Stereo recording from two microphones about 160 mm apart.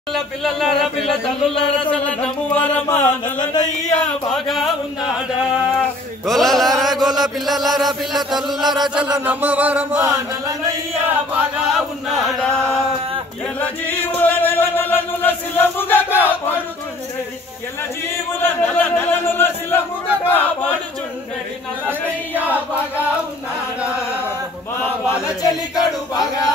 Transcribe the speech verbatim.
పిల్లలారా పిల్ల తల్లులారా సల్ల నమ్మువారమా నల్లనయ్య బాగా ఉన్నాడా గోలలారా గోల పిల్లలారా పిల్ల తల్లులారా సల్ల నమ్మవారమా నల్లనయ్య బాగా ఉన్నాడా ఎల్ల జీవుల నలనల సిలముగా కాపాడుచుండే ఎల్ల జీవుల నలనల సిలముగా కాపాడుచుండే నల్లనయ్య బాగా ఉన్నాడా మా బాల చెలికడు బాగా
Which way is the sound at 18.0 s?
15° left (ahead or behind).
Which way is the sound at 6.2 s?
Centre (ahead or behind).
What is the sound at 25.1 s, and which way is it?
Chant, 20° left (ahead or behind).